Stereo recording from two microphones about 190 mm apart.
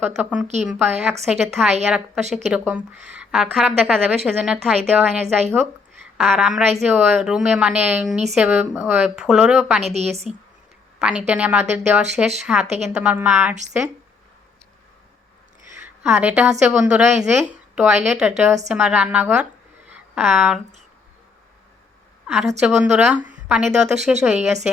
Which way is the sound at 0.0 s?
5° right (ahead or behind).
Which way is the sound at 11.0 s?
5° right (ahead or behind).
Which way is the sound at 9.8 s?
35° right (ahead or behind).